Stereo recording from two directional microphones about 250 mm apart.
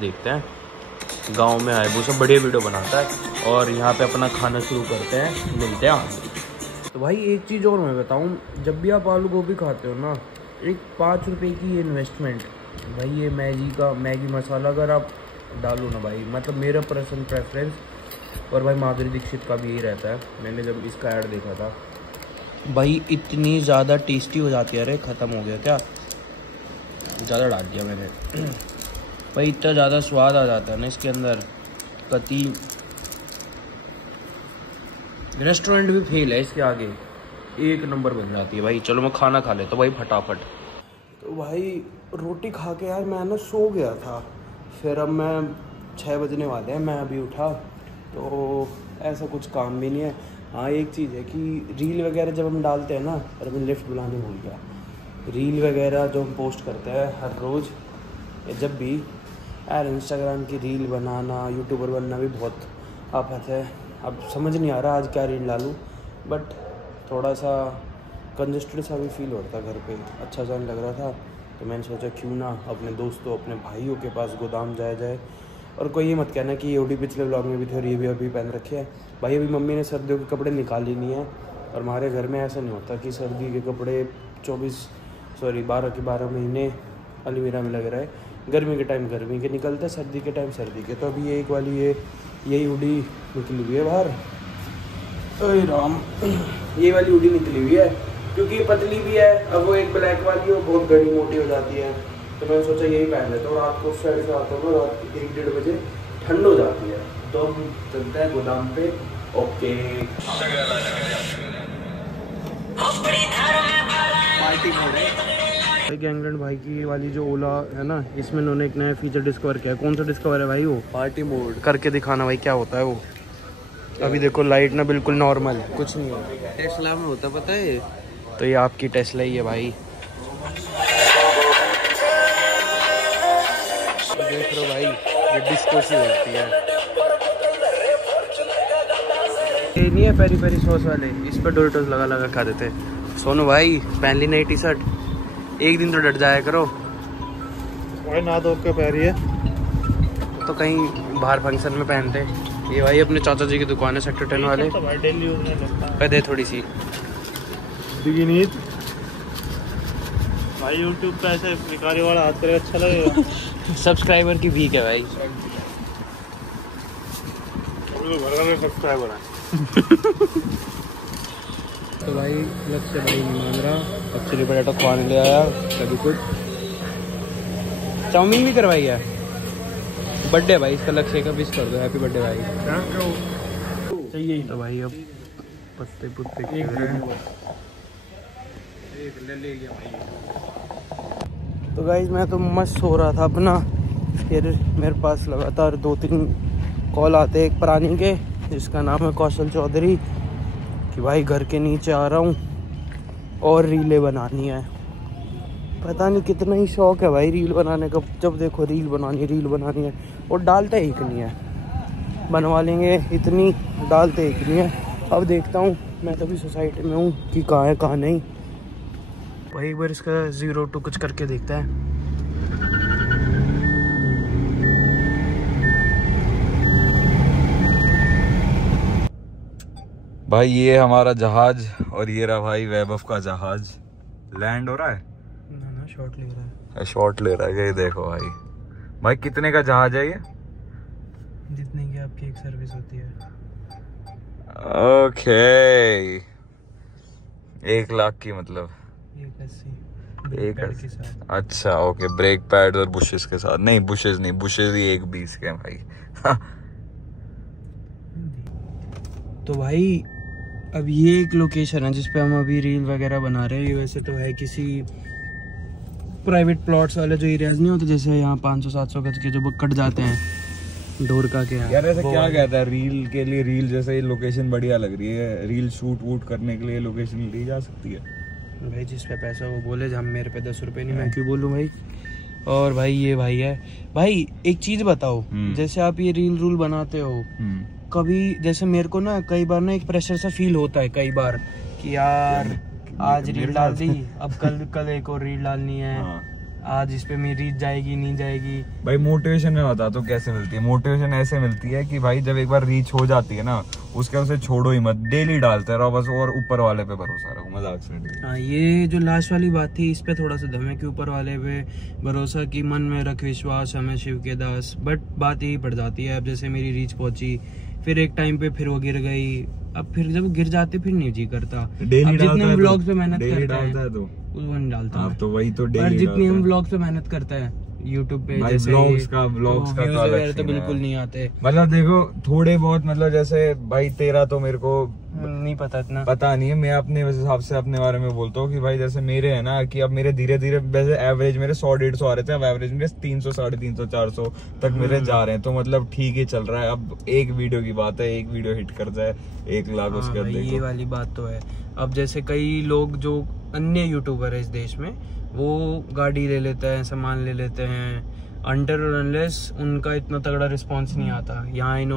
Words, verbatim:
देखते हैं। गांव में हायाबुसा बढ़िया वीडियो बनाता है और यहाँ पे अपना खाना शुरू करते हैं, मिलते हैं आगे। तो भाई एक चीज़ और मैं बताऊँ, जब भी आप आलू गोभी खाते हो ना, एक पाँच रुपये की इन्वेस्टमेंट भाई, ये मैगी का मैगी मसाला अगर आप डालो ना भाई, मतलब मेरा पर्सनल प्रेफरेंस और भाई माधुरी दीक्षित का भी यही रहता है। मैंने जब इसका ऐड देखा था भाई इतनी ज़्यादा टेस्टी हो जाती है। अरे ख़त्म हो गया क्या, ज़्यादा डाल दिया मैंने भाई, इतना ज़्यादा स्वाद आ जाता है ना इसके अंदर। कति रेस्टोरेंट भी फेल है इसके आगे, एक नंबर बन जाती है भाई। चलो मैं खाना खा लेता हूँ भाई फटाफट। तो भाई रोटी खा के यार मैं ना सो गया था, फिर अब मैं छः बजने वाले हैं, मैं अभी उठा तो ऐसा कुछ काम भी नहीं है। हाँ एक चीज़ है कि रील वगैरह जब हम डालते हैं ना, और मैं लिफ्ट बुलाने भूल गया, रील वगैरह जो हम पोस्ट करते हैं हर रोज़ जब भी यार, इंस्टाग्राम की रील बनाना, यूट्यूबर बनना भी बहुत आफत है। अब समझ नहीं आ रहा आज क्या रील डालूँ, बट थोड़ा सा कंजस्टेड सा भी फील होता है घर पे, अच्छा सा लग रहा था। तो मैंने सोचा क्यों ना अपने दोस्तों अपने भाइयों के पास गोदाम जाया जाए। और कोई ये मत कहना कि ओडी पिछले व्लॉग में भी थे और ये भी अभी पहन रखे हैं भाई। अभी मम्मी ने सर्दियों के कपड़े निकाली नहीं है, और हमारे घर में ऐसा नहीं होता कि सर्दी के कपड़े चौबीस सॉरी बारह के बारह महीने अलमीरा में लग रहा है। गर्मी के टाइम गर्मी के निकलते हैं, सर्दी के टाइम सर्दी के। तो अभी ये एक वाली ये यही हुडी निकली हुई है बाहर, अरे राम, ये वाली हुडी निकली हुई है क्योंकि ये पतली भी है। अब वो एक ब्लैक वाली वो बहुत बड़ी मोटी हो जाती है, तो मैंने सोचा यही पहन लेता हूँ। रात को उस साइड से आता हूँ ना, रात एक डेढ़ बजे ठंड हो जाती है, तो हम चलते हैं गोदाम पे। ओके गैंगलैंड भाई की वाली जो ओला है ना, इसमें उन्होंने एक नया फीचर डिस्कवर किया। कौन सा डिस्कवर है भाई? वो पार्टी मोड करके दिखाना भाई, क्या होता है वो। अभी देखो लाइट ना बिल्कुल नॉर्मल, कुछ नहीं है, टेस्ला में होता पता है। तो ये आपकी टेस्ला ही है भाई, देख लो भाई, ये डिस्को सी होती है। ये नहीं है पेरी पेरी सॉस वाले, इस पर डोरिटोस लगा लगा खा देते। सोनू भाई पहन ली नई टी शर्ट, एक दिन तो डट जाया करो भाई, ना धो के पहन रही है तो कहीं बाहर फंक्शन में पहनते। ये भाई अपने चाचा जी की दुकान है सेक्टर टेन वाले, तो भाई डेली यूज में लगता है। दे थोड़ी सी बिगिनीत भाई, यूट्यूब पे ऐसे भिखारी वाला हाथ करे अच्छा लगेगा। सब्सक्राइबर की भीख है भाई, घर में सब्सक्राइबर है। तो भाई लग से भाई नहीं मान रहा, अब चिली पटेटो खुआने ले आया कभी कुछ। चाउमीन भी करवाई है, बर्थडे भाई इसका लक्ष्य का, विश कर दो हैप्पी बर्थडे भाई। चाहिए तो भाई अब पत्ते पुत्ते ले गया भाई। तो गाइस मैं तो मस्त सो रहा था अपना, फिर मेरे पास लगातार दो तीन कॉल आते, एक प्राणी के जिसका नाम है कौशल चौधरी कि भाई घर के नीचे आ रहा हूँ और रीलें बनानी है। पता नहीं कितना ही शौक है भाई रील बनाने का, जब देखो रील बनानी रील बनानी है और डालते एक नहीं है, बनवा लेंगे इतनी डालते एक नहीं है। अब देखता हूँ, मैं तो भी सोसाइटी में हूँ कि कहाँ है कहाँ नहीं। वही एक बार इसका ज़ीरो टू कुछ करके देखता है। भाई ये हमारा जहाज और ये रहा भाई वैभव का जहाज। लैंड हो रहा है ना, ना शॉट ले रहा है, शॉट ले रहा है। ये देखो भाई, भाई कितने का जहाज है ये? जितने की आपकी एक सर्विस होती है। ओके, एक लाख की मतलब एक अस्सी एक के साथ। अच्छा ओके, ब्रेक पैड और बुशेस के साथ। नहीं बुशेस नहीं, बुशेस ही एक बीस के हैं भाई। तो भाई अब ये एक लोकेशन है जिसपे हम अभी रील वगैरह बना रहे हैं। ये वैसे तो है किसी प्राइवेट प्लॉट्स वाले जो एरियाज नहीं होते, जैसे यहाँ पाँच सौ सात सौ गज के जो कट जाते हैं ढोरका के यहाँ। यार ऐसे क्या कहता है रील के लिए, रील जैसे ये लोकेशन बढ़िया लग रही है, रील शूट वूट करने के लिए लोकेशन ली जा सकती है भाई। जिस पे पैसा वो बोले, हम मेरे पे दस रुपए नहीं, मैं क्यों बोलूँ भाई। और भाई ये भाई है भाई, एक चीज बताओ, जैसे आप ये रील रूल बनाते हो, कभी जैसे मेरे को ना कई बार ना एक प्रेशर सा फील होता है कई बार कि यार आज रील डाल दी, अब कल कल एक और रील डालनी है। हाँ। आज इस पे मेरी रीच जाएगी नहीं जाएगी। भाई मोटिवेशन में बता तो कैसे मिलती है? मोटिवेशन ऐसे मिलती है कि भाई जब एक बार रीच हो जाती है ना, उसके उसे छोड़ो ही मत, डेली डालते रहो बस, और ऊपर वाले पे भरोसा रखो। मजाक से। हाँ, ये जो लास्ट वाली बात थी इस पे थोड़ा सा दम है कि ऊपर वाले पे भरोसा की, मन में रख विश्वास हमें शिव के दास। बट बात यही पड़ जाती है, अब जैसे मेरी रीच पहुंची, फिर एक टाइम पे फिर वो गिर गई, अब फिर जब गिर जाते फिर नहीं जी करता। अब जितने हम व्लॉग्स पे मेहनत करते हैं तो वो नहीं डालता। अब तो वही तो डेली, जितनी हम व्लॉग्स पे मेहनत करते हैं यूट्यूब पे, जैसे व्लॉग्स का व्लॉग्स का तो बिल्कुल नहीं आते। मतलब देखो थोड़े बहुत, मतलब जैसे भाई तेरा तो मेरे को नहीं पता, इतना पता नहीं है। मैं अपने हिसाब से अपने बारे में बोलता हूँ कि भाई जैसे मेरे है ना, कि अब मेरे धीरे धीरे वैसे एवरेज मेरे सौ डेढ़ सौ आ रहे थे, अब एवरेज मेरे तीन सौ साढ़े तीन सौ चार सौ तक मेरे जा रहे हैं, तो मतलब ठीक ही चल रहा है। अब एक वीडियो की बात है, एक वीडियो हिट कर जाए एक लाख उसके अंदर, ये वाली बात तो है। अब जैसे कई लोग जो अन्य यूट्यूबर है इस देश में, वो गाड़ी ले लेते हैं, सामान ले लेते हैं, अंडर और अनलेस उनका इतना तगड़ा रिस्पॉन्स नहीं आता। यहाँ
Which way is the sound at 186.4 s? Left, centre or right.
Centre.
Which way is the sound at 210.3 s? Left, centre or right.
Centre.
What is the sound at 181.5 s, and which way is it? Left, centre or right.
Speech, centre.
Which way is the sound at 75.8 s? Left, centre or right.
Centre.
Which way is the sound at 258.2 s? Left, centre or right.
Centre.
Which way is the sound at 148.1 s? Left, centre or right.
Centre.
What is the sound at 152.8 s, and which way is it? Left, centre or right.
Speech, centre.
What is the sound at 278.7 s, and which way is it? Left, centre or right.
A man's voice, centre.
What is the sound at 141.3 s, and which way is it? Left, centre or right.
Speech, centre.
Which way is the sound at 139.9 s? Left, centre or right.
Centre.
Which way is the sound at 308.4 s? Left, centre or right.
Right.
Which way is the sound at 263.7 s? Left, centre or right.
Right.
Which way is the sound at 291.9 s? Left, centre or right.
Centre.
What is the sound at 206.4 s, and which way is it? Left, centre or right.
Speech, centre.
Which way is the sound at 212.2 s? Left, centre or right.
Centre.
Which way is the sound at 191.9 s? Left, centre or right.
Centre.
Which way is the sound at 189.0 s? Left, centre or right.
Centre.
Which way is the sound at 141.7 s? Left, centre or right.
Centre.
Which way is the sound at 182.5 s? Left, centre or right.
Centre.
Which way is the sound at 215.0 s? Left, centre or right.
Centre.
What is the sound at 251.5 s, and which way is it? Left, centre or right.
Speech, centre.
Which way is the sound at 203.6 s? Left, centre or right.
Centre.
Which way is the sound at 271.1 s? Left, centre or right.
Centre.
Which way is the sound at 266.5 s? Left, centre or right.
Right.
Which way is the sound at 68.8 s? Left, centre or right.
Centre.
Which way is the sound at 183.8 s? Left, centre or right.
Centre.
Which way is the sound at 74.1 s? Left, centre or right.
Centre.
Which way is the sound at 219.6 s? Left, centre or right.
Centre.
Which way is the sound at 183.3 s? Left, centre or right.
Centre.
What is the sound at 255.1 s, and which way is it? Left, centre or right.
Speech, centre.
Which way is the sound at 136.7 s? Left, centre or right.
Centre.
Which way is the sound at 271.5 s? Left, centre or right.
Centre.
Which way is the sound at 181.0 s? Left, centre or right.
Centre.